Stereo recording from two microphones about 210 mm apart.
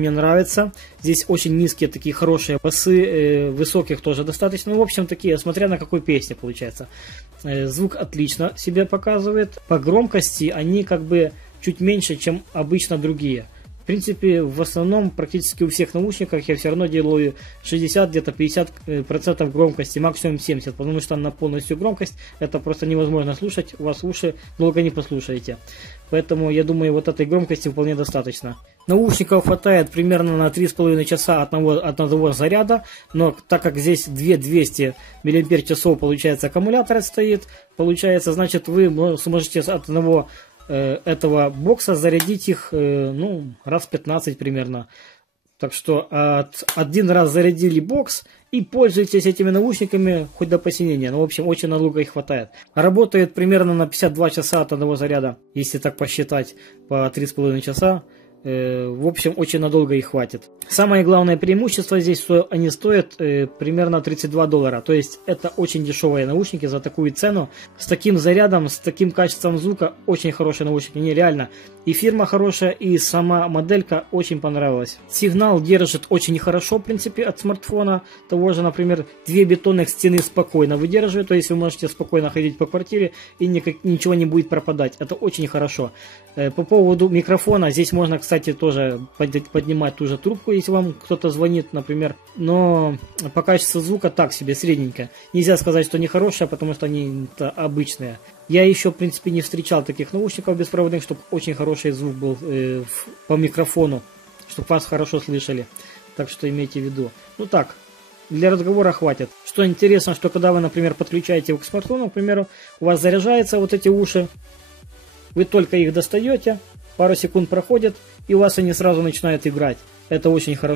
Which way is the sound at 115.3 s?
45° right (ahead or behind).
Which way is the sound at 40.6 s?
45° right (ahead or behind).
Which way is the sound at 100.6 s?
45° right (ahead or behind).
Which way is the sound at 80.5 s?
45° right (ahead or behind).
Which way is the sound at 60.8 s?
45° right (ahead or behind).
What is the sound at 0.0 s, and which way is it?
Speech, 45° right (ahead or behind).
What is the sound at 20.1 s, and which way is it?
Speech, 45° right (ahead or behind).